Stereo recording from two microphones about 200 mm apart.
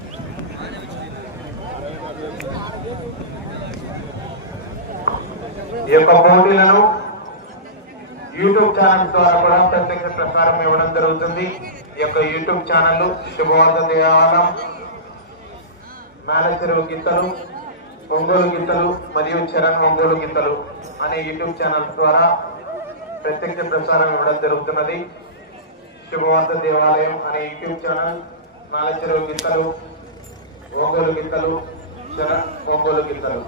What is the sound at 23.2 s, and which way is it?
A man's voice, 55° left (ahead or behind).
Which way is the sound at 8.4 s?
60° left (ahead or behind).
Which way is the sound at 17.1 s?
55° left (ahead or behind).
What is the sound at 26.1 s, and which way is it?
A man's voice, 60° left (ahead or behind).